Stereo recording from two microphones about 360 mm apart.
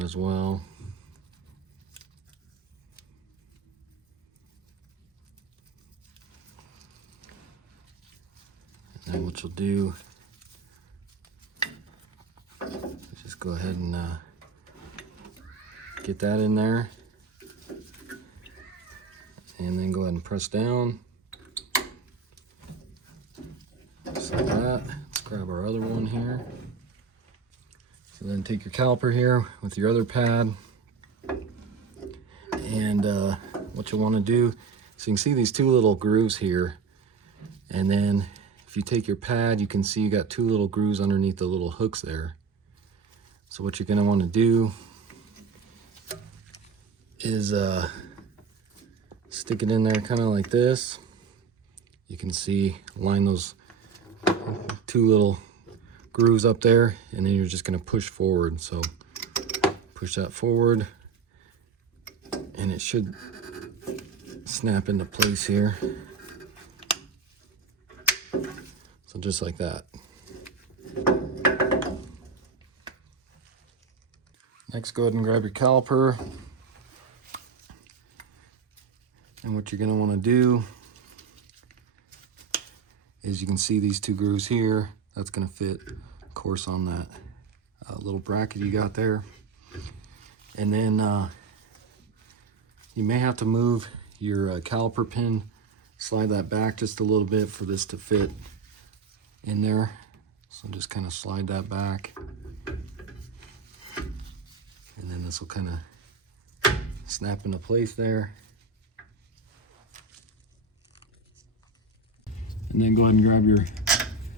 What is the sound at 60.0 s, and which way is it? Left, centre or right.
Speech, centre.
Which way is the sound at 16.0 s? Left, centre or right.
Centre.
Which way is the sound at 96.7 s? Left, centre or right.
Right.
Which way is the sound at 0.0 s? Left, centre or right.
Centre.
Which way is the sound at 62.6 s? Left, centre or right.
Centre.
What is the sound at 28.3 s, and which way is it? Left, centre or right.
Speech, centre.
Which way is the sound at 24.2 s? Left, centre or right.
Right.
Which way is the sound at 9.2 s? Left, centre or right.
Right.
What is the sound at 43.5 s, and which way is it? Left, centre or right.
Speech, centre.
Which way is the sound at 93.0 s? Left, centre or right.
Centre.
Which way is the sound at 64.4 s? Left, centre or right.
Centre.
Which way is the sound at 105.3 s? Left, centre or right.
Right.